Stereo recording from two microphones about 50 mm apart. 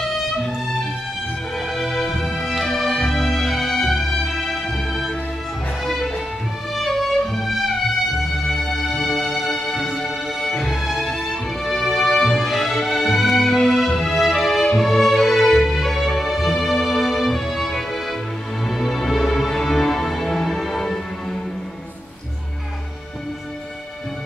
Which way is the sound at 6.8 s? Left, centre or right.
Centre.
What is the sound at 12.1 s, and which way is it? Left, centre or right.
Music, centre.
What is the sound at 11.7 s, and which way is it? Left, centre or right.
Music, centre.